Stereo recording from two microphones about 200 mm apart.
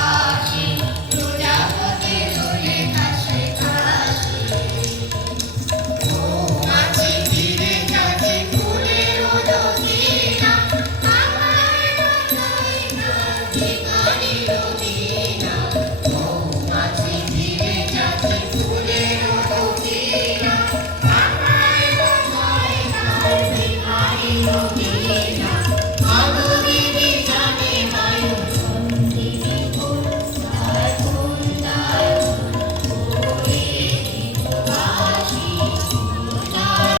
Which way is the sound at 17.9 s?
55° right (ahead or behind).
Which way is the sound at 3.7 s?
55° right (ahead or behind).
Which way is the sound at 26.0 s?
25° right (ahead or behind).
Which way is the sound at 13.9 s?
55° right (ahead or behind).